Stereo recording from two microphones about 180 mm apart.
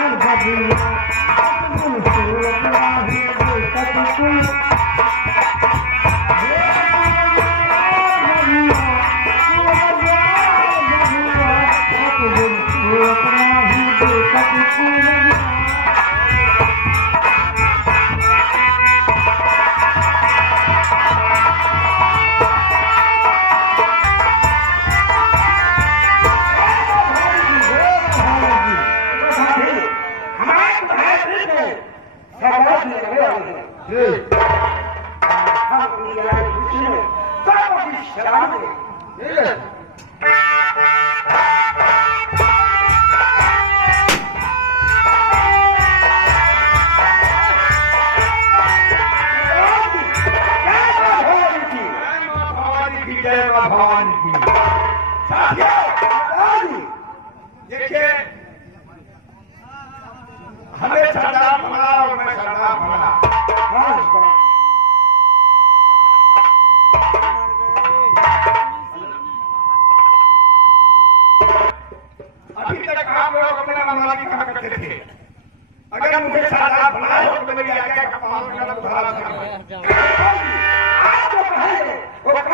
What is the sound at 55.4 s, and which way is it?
Music, 25° left (ahead or behind).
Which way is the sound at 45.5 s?
30° left (ahead or behind).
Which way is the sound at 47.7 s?
25° left (ahead or behind).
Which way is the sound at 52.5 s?
25° left (ahead or behind).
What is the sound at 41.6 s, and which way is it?
Music, 25° left (ahead or behind).